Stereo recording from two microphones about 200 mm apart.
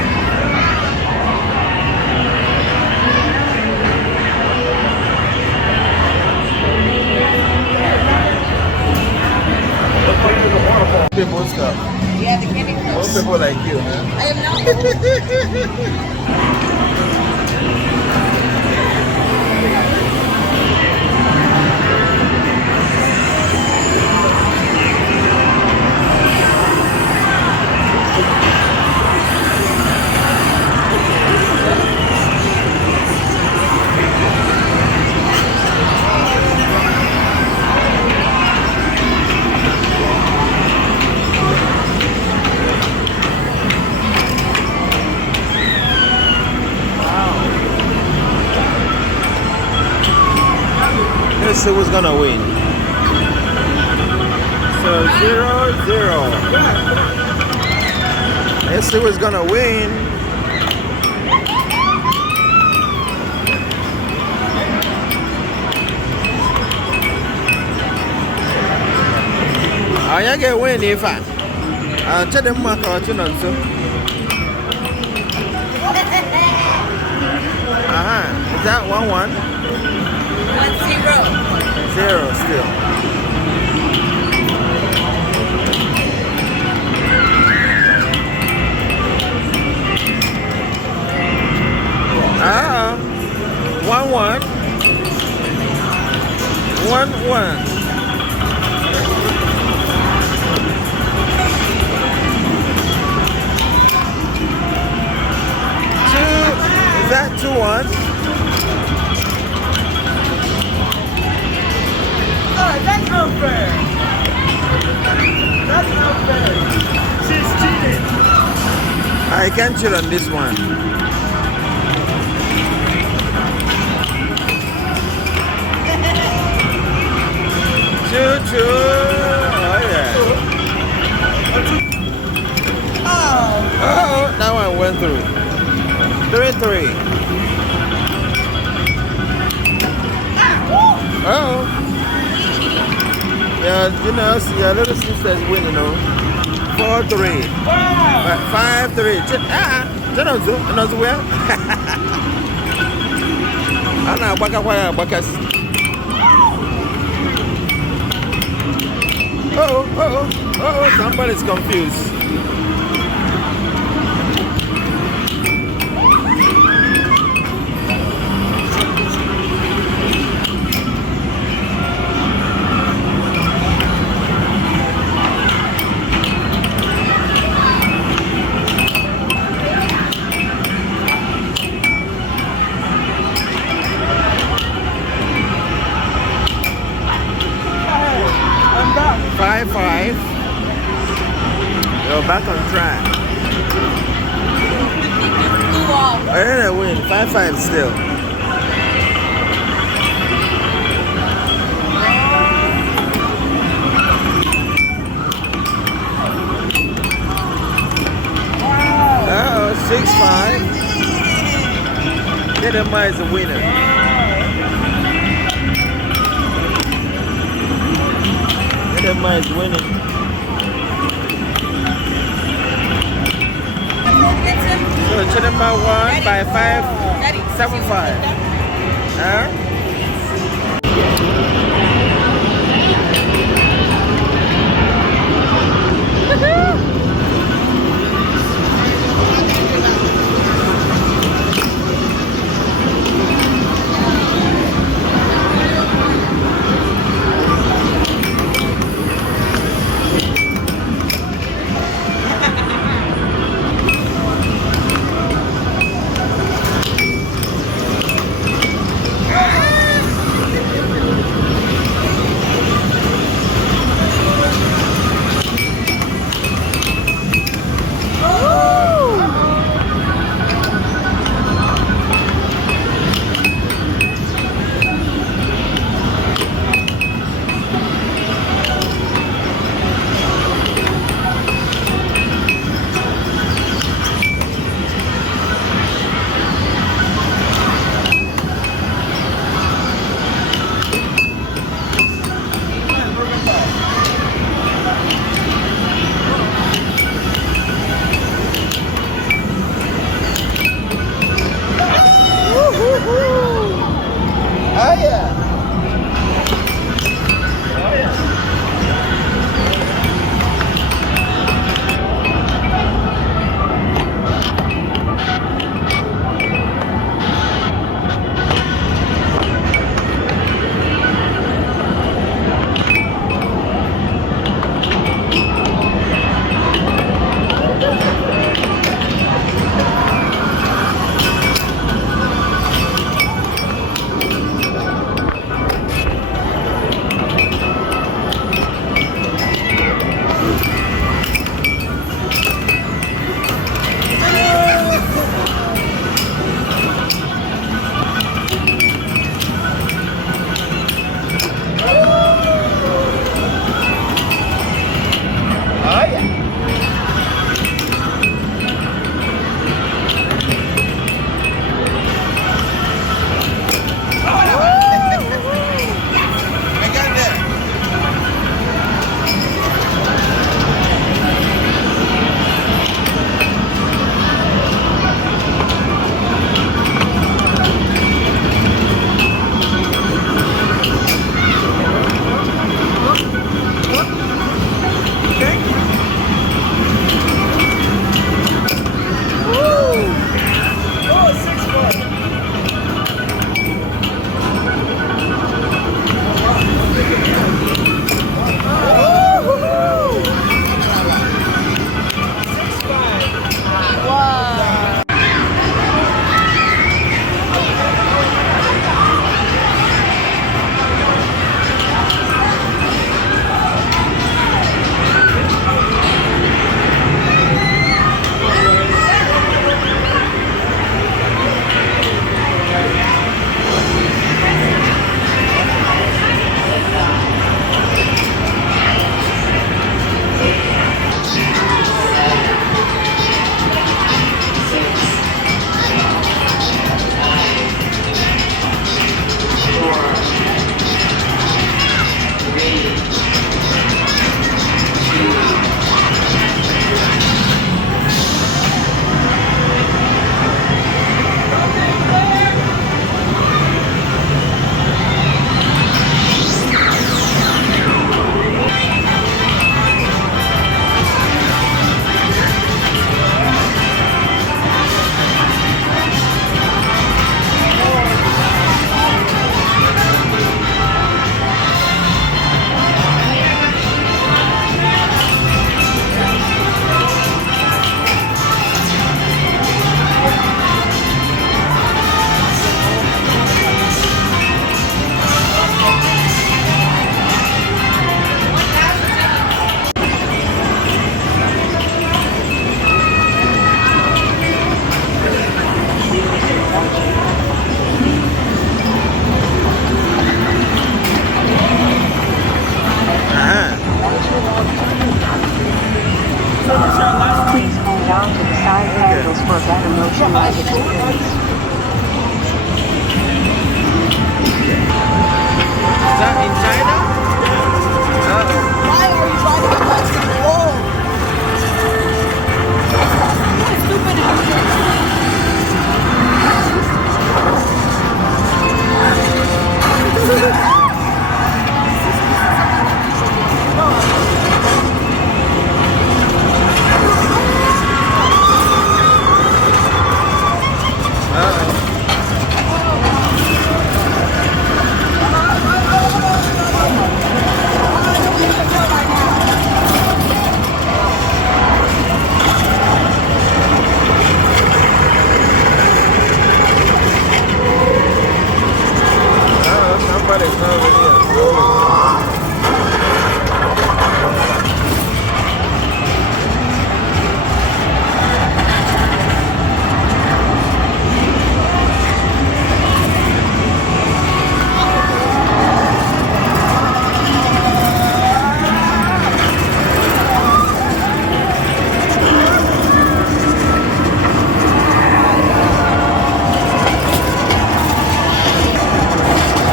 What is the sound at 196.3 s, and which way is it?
Speech, 10° right (ahead or behind).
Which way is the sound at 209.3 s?
15° right (ahead or behind).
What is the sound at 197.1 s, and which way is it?
Speech, 25° right (ahead or behind).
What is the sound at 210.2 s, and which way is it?
Speech, 15° right (ahead or behind).